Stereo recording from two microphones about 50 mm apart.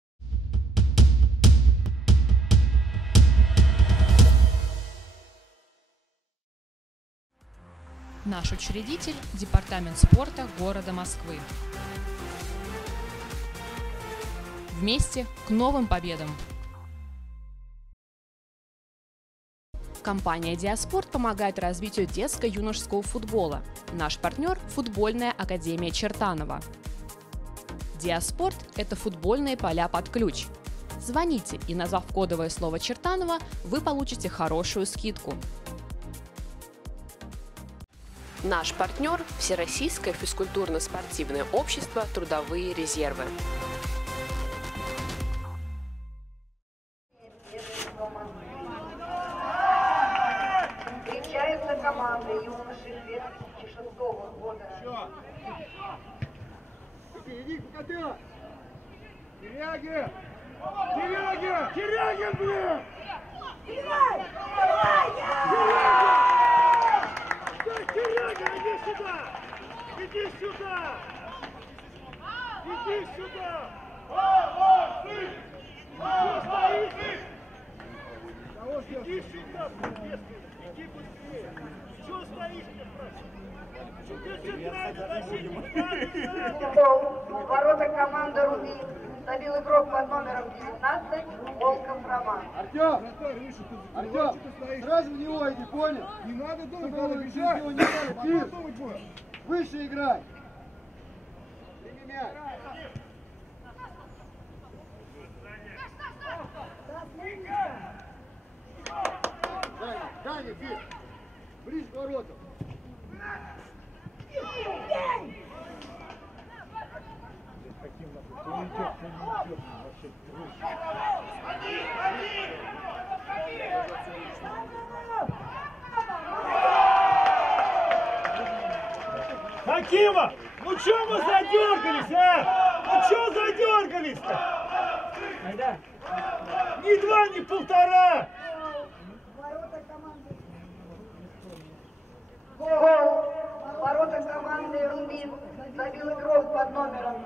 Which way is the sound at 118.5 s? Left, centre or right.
Centre.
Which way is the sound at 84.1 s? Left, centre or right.
Centre.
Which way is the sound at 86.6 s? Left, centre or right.
Centre.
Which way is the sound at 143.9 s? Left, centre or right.
Centre.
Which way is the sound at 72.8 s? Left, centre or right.
Centre.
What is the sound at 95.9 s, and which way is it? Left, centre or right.
A man's voice, left.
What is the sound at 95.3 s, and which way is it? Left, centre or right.
A man's voice, left.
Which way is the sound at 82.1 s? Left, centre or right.
Centre.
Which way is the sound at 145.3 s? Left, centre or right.
Centre.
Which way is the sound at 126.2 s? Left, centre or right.
Centre.